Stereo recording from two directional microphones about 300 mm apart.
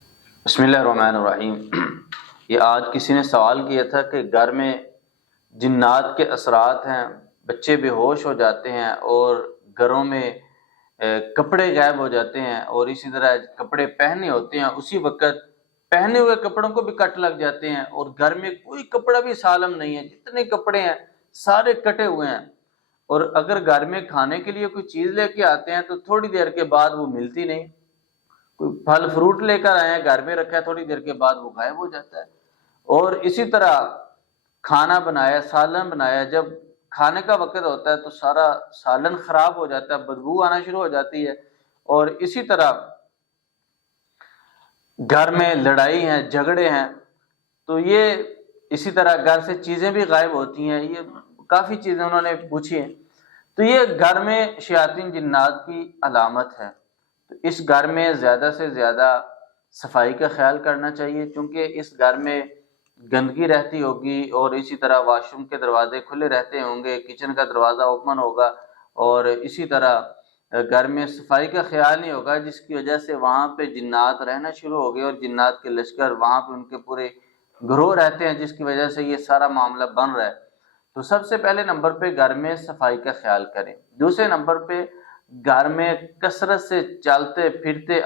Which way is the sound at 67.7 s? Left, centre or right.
Left.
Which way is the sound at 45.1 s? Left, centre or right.
Centre.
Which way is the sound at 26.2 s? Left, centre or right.
Centre.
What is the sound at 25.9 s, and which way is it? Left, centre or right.
Speech, centre.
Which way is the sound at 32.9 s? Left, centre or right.
Centre.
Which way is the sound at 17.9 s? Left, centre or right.
Centre.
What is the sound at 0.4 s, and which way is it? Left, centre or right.
Speech, centre.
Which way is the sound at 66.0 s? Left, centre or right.
Centre.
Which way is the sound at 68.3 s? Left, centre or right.
Centre.